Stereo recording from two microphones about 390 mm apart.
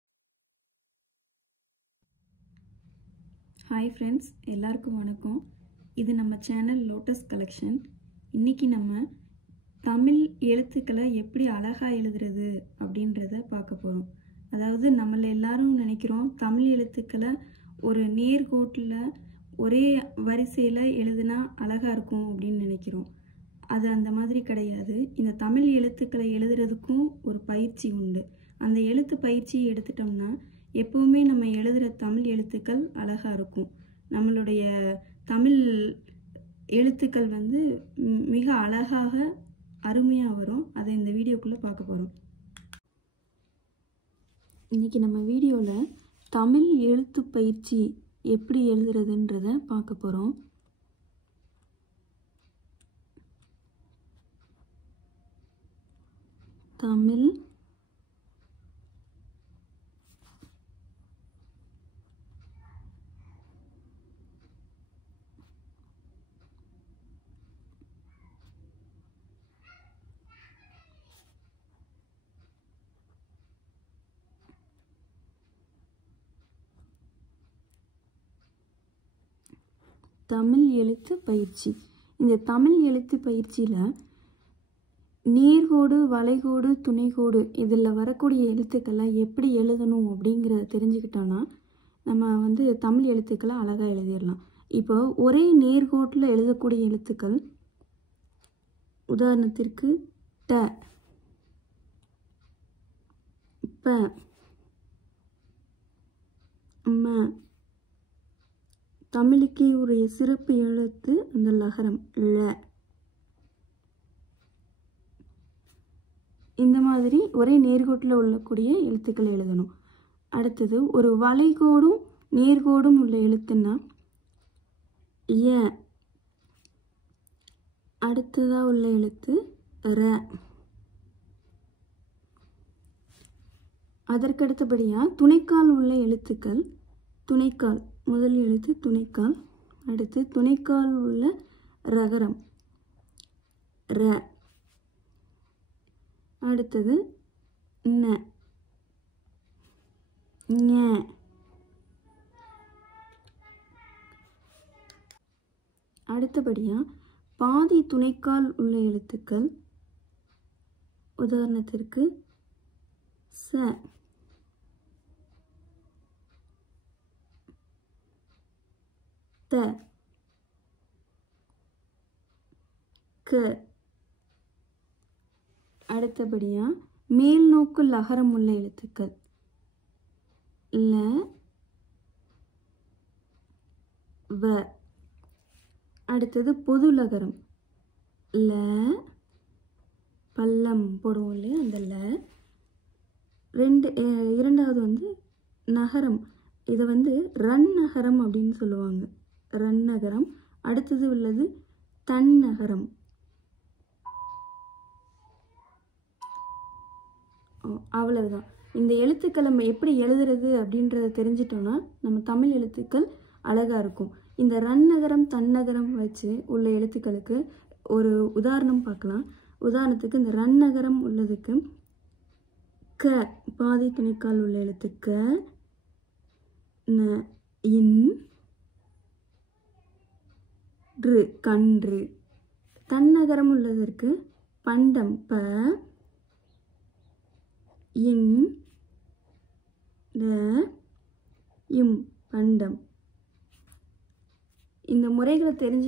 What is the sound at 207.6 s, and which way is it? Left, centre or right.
Speech, centre.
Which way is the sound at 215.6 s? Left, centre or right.
Right.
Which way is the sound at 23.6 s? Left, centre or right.
Centre.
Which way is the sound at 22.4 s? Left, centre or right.
Centre.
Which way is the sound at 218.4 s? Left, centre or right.
Right.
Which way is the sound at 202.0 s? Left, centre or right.
Centre.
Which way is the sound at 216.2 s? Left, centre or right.
Centre.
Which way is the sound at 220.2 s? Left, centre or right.
Centre.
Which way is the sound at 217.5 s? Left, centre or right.
Right.